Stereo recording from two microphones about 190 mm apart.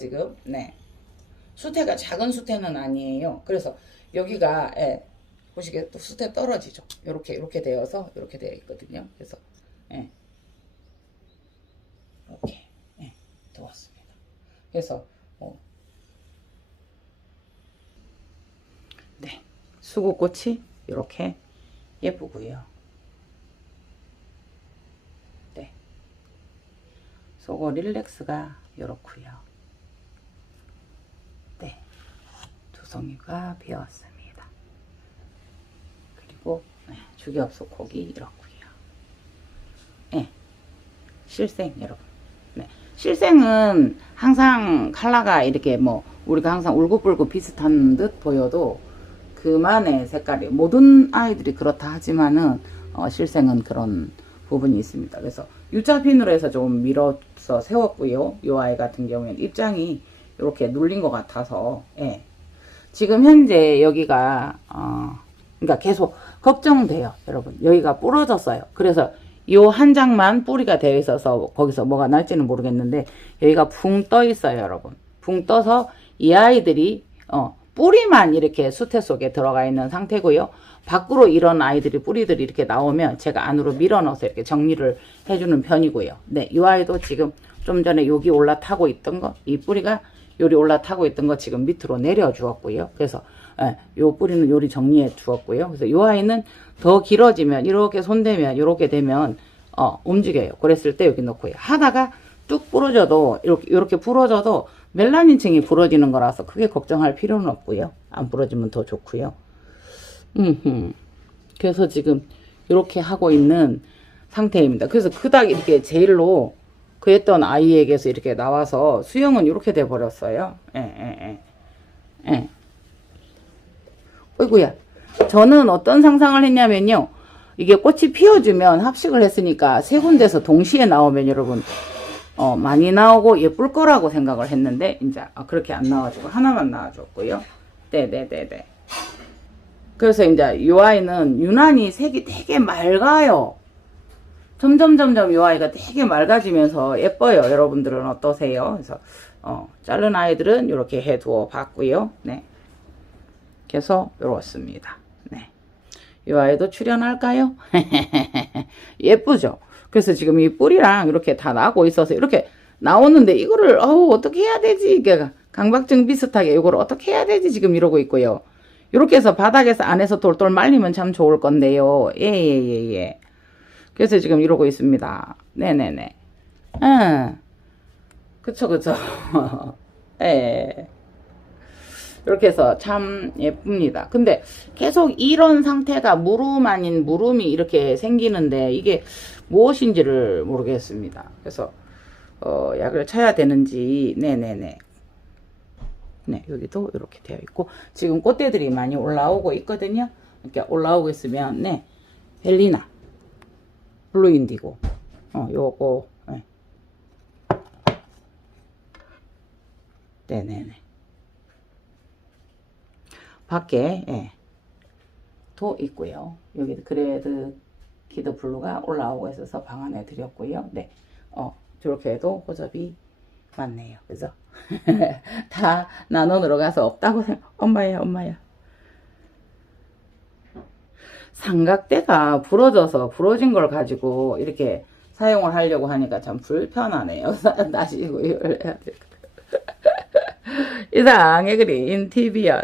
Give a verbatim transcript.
지금. 네. 수태가 작은 수태는 아니에요. 그래서 여기가 예, 보시게 또 수태 떨어지죠. 이렇게 이렇게 되어서 이렇게 되어 있거든요. 그래서 예. 이렇게 예, 두었습니다. 그래서 어. 네, 수국꽃이 이렇게 예쁘고요. 네, 속옷 릴렉스가 이렇고요. 네, 두 송이가 피었습니다. 그리고 네, 주겹소콕이 이렇고요. 네, 실생 여러분. 네, 실생은 항상 컬러가 이렇게 뭐 우리가 항상 울긋불긋 비슷한 듯 보여도 그만의 색깔이, 모든 아이들이 그렇다 하지만은 어, 실생은 그런 부분이 있습니다. 그래서 U자핀으로 해서 좀 밀어서 세웠고요. 이 아이 같은 경우에는 입장이 이렇게 눌린 것 같아서 예. 지금 현재 여기가 어, 그러니까 계속 걱정돼요, 여러분. 여기가 부러졌어요. 그래서 이 한 장만 뿌리가 되어 있어서 거기서 뭐가 날지는 모르겠는데 여기가 붕 떠 있어요, 여러분. 붕 떠서 이 아이들이 어, 뿌리만 이렇게 수태 속에 들어가 있는 상태고요. 밖으로 이런 아이들이 뿌리들이 이렇게 나오면 제가 안으로 밀어 넣어서 이렇게 정리를 해주는 편이고요. 네, 이 아이도 지금 좀 전에 여기 올라타고 있던 거, 이 뿌리가 요리 올라타고 있던 거 지금 밑으로 내려 주었고요. 그래서 예, 요 뿌리는 요리 정리해 주었고요. 그래서 이 아이는 더 길어지면 이렇게 손대면 이렇게 되면 어, 움직여요. 그랬을 때 여기 놓고요. 하다가 뚝 부러져도 이렇게 이렇게 부러져도 멜라닌층이 부러지는 거라서 크게 걱정할 필요는 없고요. 안 부러지면 더 좋고요. 음흠. 그래서 지금 이렇게 하고 있는 상태입니다. 그래서 그닥 이렇게 제일로 그랬던 아이에게서 이렇게 나와서 수영은 이렇게 돼 버렸어요. 예, 예, 예. 예. 어이구야. 저는 어떤 상상을 했냐면요. 이게 꽃이 피어주면 합식을 했으니까 세 군데서 동시에 나오면 여러분 어, 많이 나오고 예쁠 거라고 생각을 했는데 이제 아, 그렇게 안 나와주고 하나만 나와줬고요. 네네네네. 그래서 이제 이 아이는 유난히 색이 되게 맑아요. 점점 점점 이 아이가 되게 맑아지면서 예뻐요. 여러분들은 어떠세요? 그래서 어, 자른 아이들은 이렇게 해두어 봤고요. 네. 그래서 이렇습니다. 네. 이 아이도 출연할까요? 예쁘죠? 그래서 지금 이 뿌리랑 이렇게 다 나고 있어서 이렇게 나오는데 이거를 어우 어떻게 해야 되지? 이게 강박증 비슷하게 이걸 어떻게 해야 되지? 지금 이러고 있고요. 이렇게 해서 바닥에서 안에서 돌돌 말리면 참 좋을 건데요. 예예예 예, 예. 그래서 지금 이러고 있습니다. 네네네. 응. 그쵸 그쵸. 예. 이렇게 해서 참 예쁩니다. 근데 계속 이런 상태가 무름 아닌 무름이 이렇게 생기는데 이게 무엇인지를 모르겠습니다. 그래서 어, 약을 쳐야 되는지. 네네네. 네, 여기도 이렇게 되어 있고 지금 꽃대들이 많이 올라오고 있거든요. 이렇게 올라오고 있으면 네, 벨리나, 블루 인디고, 어, 요거, 네. 네네네. 밖에 예, 도 있고요. 여기 그레드 키드 블루가 올라오고 있어서 방 안에 드렸고요. 네, 어 저렇게 해도 호접이 많네요. 그죠? 다 나눠 가서 없다고 생각. 엄마야, 엄마야. 삼각대가 부러져서 부러진 걸 가지고 이렇게 사용을 하려고 하니까 참 불편하네요. 다시 구입을 해야 될 것 같아요. 이상의 그린 티비야.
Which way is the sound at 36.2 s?
5° left (ahead or behind).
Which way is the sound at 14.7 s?
55° left (ahead or behind).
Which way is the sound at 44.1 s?
5° left (ahead or behind).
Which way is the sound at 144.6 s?
10° left (ahead or behind).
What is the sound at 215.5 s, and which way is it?
Speech, centre (ahead or behind).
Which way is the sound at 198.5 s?
15° left (ahead or behind).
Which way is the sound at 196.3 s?
Centre (ahead or behind).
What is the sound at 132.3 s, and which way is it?
Speech, 10° left (ahead or behind).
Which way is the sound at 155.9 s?
Centre (ahead or behind).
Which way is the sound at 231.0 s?
10° left (ahead or behind).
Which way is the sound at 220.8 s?
10° right (ahead or behind).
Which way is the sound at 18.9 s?
Centre (ahead or behind).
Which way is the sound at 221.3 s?
10° left (ahead or behind).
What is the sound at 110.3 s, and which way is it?
Speech, 25° left (ahead or behind).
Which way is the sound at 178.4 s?
5° left (ahead or behind).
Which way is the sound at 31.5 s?
15° left (ahead or behind).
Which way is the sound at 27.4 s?
5° right (ahead or behind).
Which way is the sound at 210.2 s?
Centre (ahead or behind).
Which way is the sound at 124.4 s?
15° left (ahead or behind).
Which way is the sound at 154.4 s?
5° left (ahead or behind).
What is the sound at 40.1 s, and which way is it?
Speech, centre (ahead or behind).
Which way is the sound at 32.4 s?
5° left (ahead or behind).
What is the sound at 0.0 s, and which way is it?
Speech, 55° left (ahead or behind).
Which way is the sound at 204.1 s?
20° left (ahead or behind).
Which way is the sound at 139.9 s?
Centre (ahead or behind).